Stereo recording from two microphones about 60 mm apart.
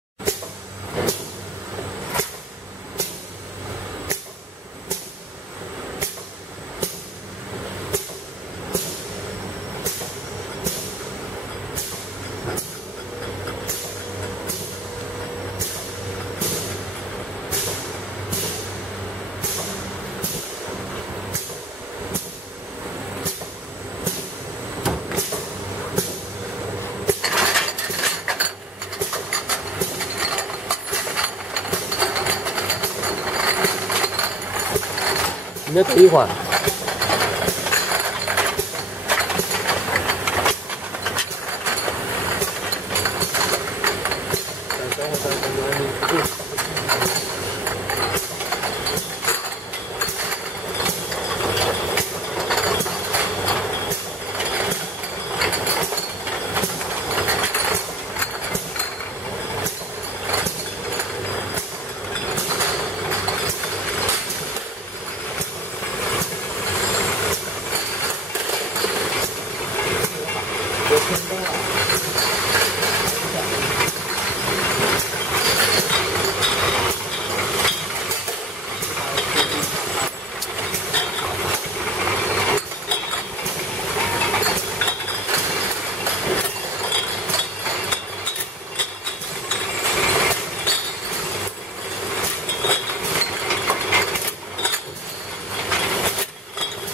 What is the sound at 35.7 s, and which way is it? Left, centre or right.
Speech, left.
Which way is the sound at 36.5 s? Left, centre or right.
Centre.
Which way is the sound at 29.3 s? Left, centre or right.
Right.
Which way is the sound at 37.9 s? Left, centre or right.
Right.